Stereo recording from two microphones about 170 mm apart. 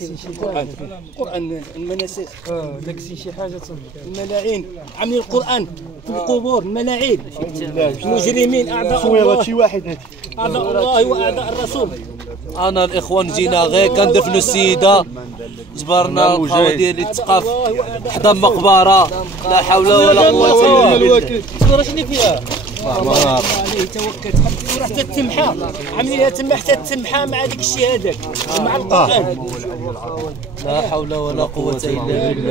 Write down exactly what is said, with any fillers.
شي قران قران المناسك داكشي شي حاجه تما الملاعين عاملين القران في القبور الملاعين مجرمين اعداء الله شي واحد هادي اعداء الله واعداء الرسول. انا الاخوان جينا غير كندفنوا السيده جبرنا القهوه ديالي الثقاف حدا مقبره لا حول ولا قوه الا بالله. الصوره شنو فيها؟ الله عليه توكلت راه حتى التمحه عاملينها تما حتى التمحه مع ديك الشيء هذاك مع القران. لا حول ولا قوه الا بالله.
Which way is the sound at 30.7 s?
25° left (ahead or behind).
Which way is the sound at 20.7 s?
35° left (ahead or behind).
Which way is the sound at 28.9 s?
40° left (ahead or behind).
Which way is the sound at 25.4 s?
30° left (ahead or behind).